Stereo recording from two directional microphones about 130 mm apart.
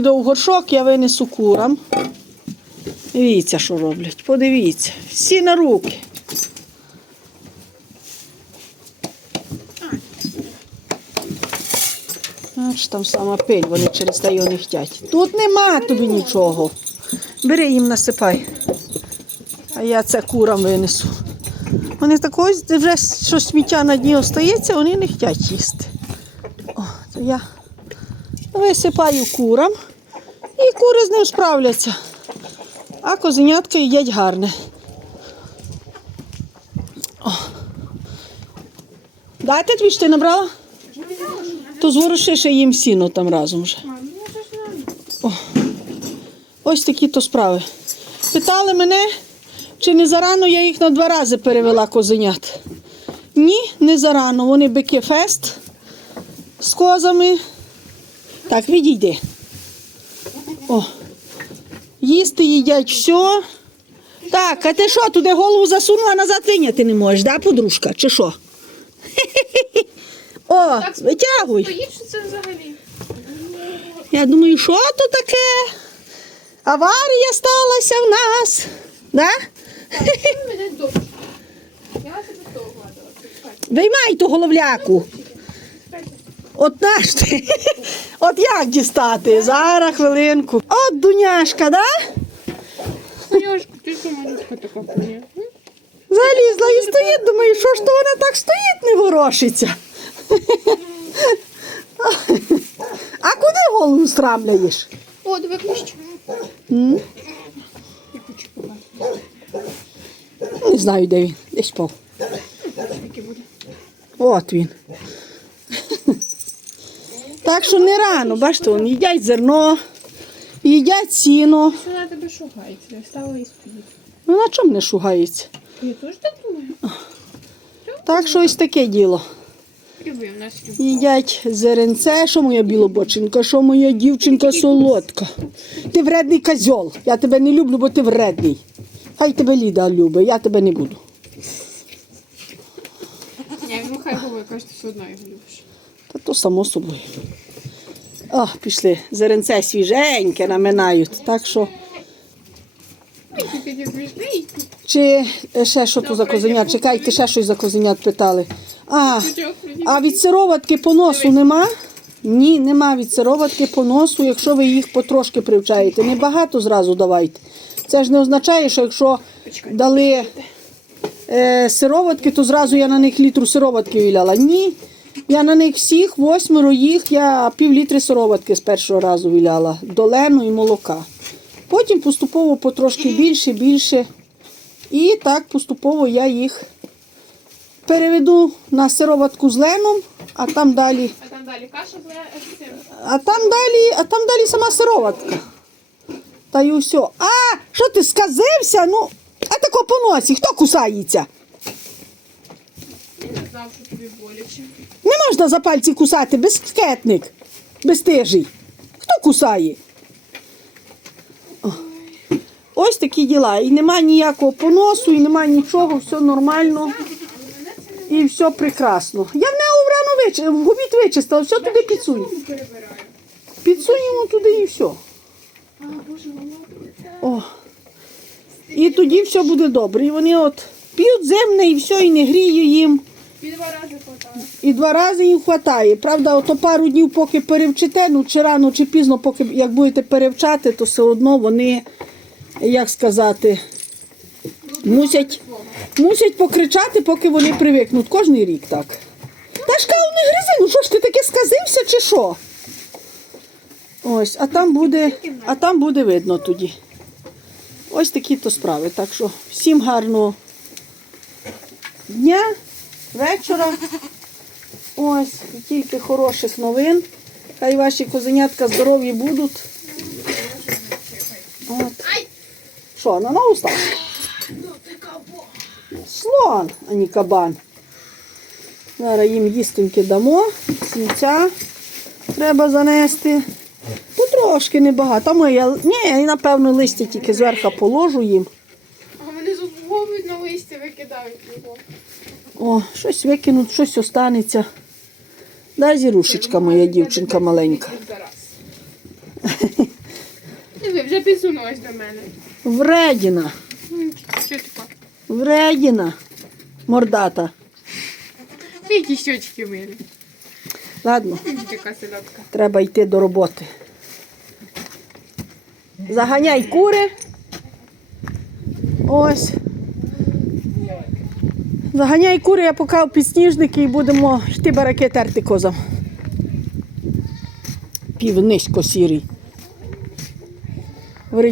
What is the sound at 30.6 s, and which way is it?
A woman's voice, 45° right (ahead or behind).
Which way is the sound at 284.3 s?
55° right (ahead or behind).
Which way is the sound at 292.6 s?
55° right (ahead or behind).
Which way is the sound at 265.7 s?
10° right (ahead or behind).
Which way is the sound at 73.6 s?
60° right (ahead or behind).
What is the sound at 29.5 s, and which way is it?
Speech, 65° right (ahead or behind).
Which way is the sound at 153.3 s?
40° right (ahead or behind).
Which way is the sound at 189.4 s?
35° right (ahead or behind).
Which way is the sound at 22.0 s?
20° right (ahead or behind).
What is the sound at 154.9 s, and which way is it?
Speech, 30° right (ahead or behind).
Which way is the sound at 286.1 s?
25° right (ahead or behind).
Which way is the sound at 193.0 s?
35° right (ahead or behind).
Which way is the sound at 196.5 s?
30° right (ahead or behind).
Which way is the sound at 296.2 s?
30° right (ahead or behind).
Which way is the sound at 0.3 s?
50° right (ahead or behind).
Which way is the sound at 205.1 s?
45° right (ahead or behind).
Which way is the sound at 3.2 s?
15° right (ahead or behind).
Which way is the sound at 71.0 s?
45° right (ahead or behind).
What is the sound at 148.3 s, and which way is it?
Speech, 30° right (ahead or behind).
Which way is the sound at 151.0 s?
45° right (ahead or behind).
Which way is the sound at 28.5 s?
55° right (ahead or behind).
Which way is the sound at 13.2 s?
20° right (ahead or behind).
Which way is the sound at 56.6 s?
45° right (ahead or behind).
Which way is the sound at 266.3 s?
20° right (ahead or behind).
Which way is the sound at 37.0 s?
35° right (ahead or behind).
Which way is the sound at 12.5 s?
30° right (ahead or behind).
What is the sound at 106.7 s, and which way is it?
Speech, 90° right.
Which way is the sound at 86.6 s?
40° right (ahead or behind).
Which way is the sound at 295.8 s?
50° right (ahead or behind).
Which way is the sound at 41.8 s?
55° right (ahead or behind).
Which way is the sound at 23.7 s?
40° right (ahead or behind).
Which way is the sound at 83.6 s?
40° right (ahead or behind).